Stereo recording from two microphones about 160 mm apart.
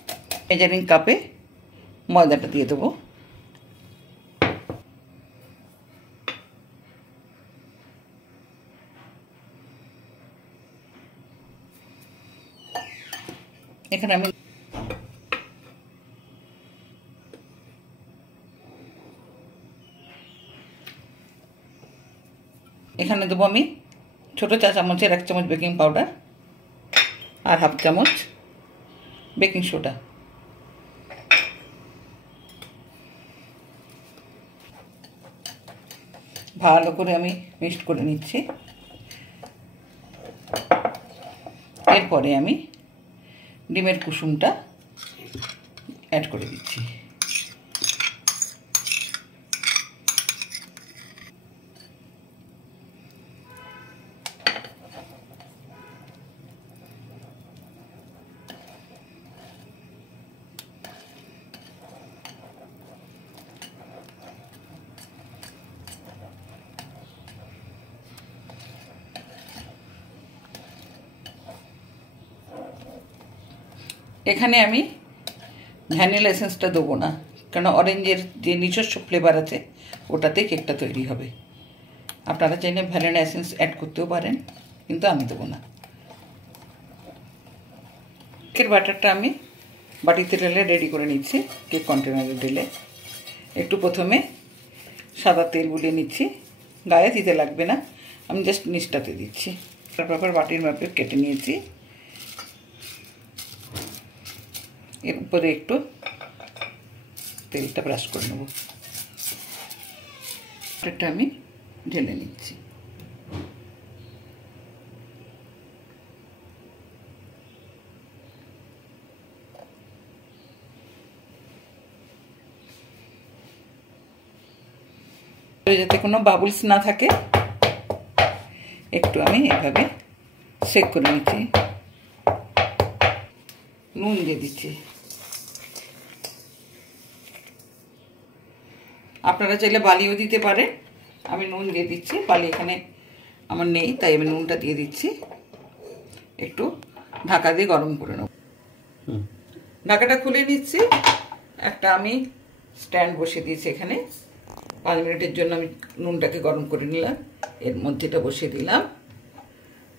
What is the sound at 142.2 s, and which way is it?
Speech, 45° right (ahead or behind).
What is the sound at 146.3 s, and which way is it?
Speech, 35° right (ahead or behind).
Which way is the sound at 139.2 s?
35° right (ahead or behind).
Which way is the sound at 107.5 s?
60° right (ahead or behind).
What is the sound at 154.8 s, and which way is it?
Speech, 40° right (ahead or behind).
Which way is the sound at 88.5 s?
40° right (ahead or behind).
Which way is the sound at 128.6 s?
45° right (ahead or behind).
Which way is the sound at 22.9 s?
40° right (ahead or behind).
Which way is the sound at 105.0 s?
65° right (ahead or behind).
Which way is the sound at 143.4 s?
35° right (ahead or behind).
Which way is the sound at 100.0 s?
55° right (ahead or behind).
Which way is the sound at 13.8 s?
55° right (ahead or behind).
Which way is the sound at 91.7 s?
35° right (ahead or behind).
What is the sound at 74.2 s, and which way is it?
Speech, 35° right (ahead or behind).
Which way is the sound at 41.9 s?
45° right (ahead or behind).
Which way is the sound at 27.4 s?
55° right (ahead or behind).